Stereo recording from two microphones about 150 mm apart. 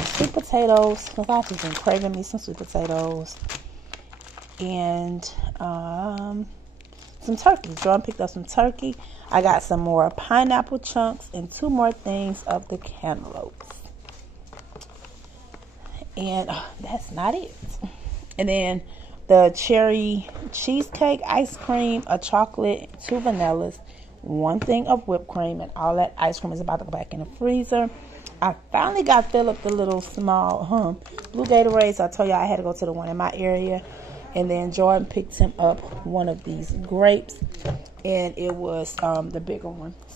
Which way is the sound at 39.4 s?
Centre (ahead or behind).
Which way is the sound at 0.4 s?
20° right (ahead or behind).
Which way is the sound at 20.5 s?
15° right (ahead or behind).